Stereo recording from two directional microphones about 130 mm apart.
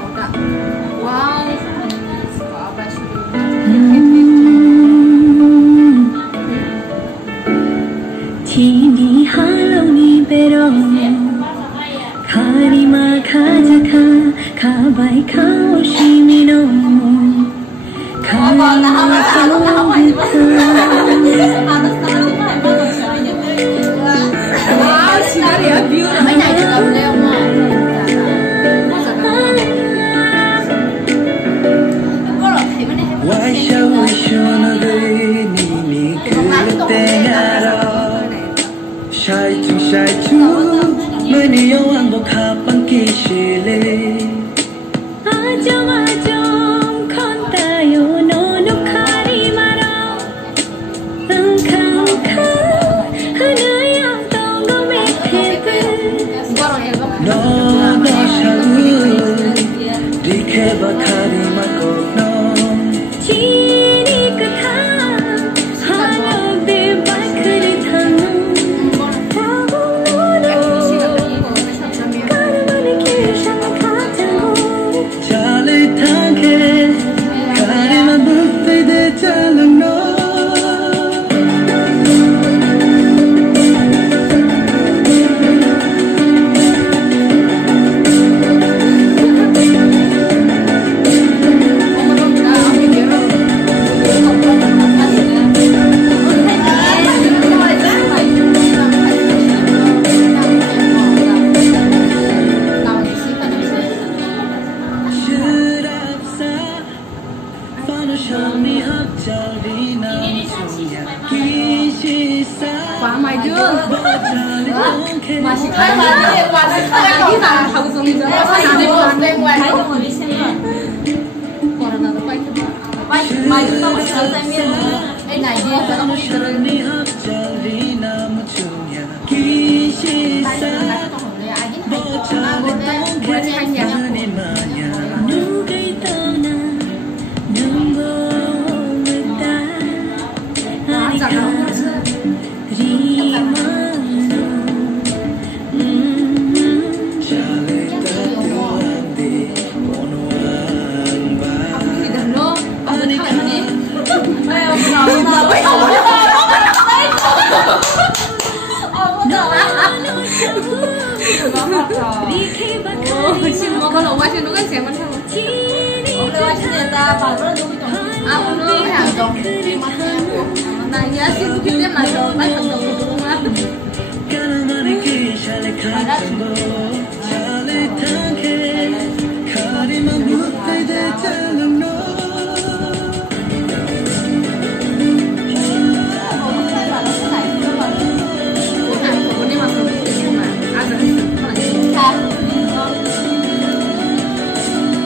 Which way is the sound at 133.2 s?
15° right (ahead or behind).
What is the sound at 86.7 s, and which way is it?
Music, 20° right (ahead or behind).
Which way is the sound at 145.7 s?
15° right (ahead or behind).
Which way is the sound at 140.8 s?
15° right (ahead or behind).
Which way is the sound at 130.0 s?
15° right (ahead or behind).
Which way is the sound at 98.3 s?
20° right (ahead or behind).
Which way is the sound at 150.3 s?
20° right (ahead or behind).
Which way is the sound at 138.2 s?
20° right (ahead or behind).